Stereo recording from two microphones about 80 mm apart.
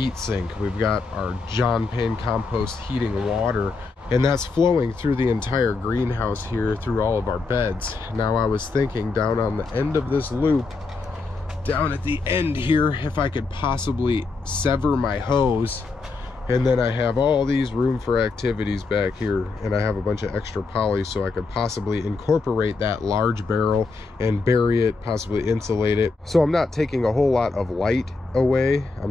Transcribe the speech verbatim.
heat sink. We've got our John Payne compost heating water, and that's flowing through the entire greenhouse here, through all of our beds. Now I was thinking down on the end of this loop, down at the end here, if I could possibly sever my hose, and then I have all these room for activities back here, and I have a bunch of extra poly, so I could possibly incorporate that large barrel and bury it, possibly insulate it. So I'm not taking a whole lot of light away. I'm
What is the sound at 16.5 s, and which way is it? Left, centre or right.
Speech, left.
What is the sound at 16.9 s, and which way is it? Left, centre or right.
Speech, left.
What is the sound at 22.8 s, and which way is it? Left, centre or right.
Speech, right.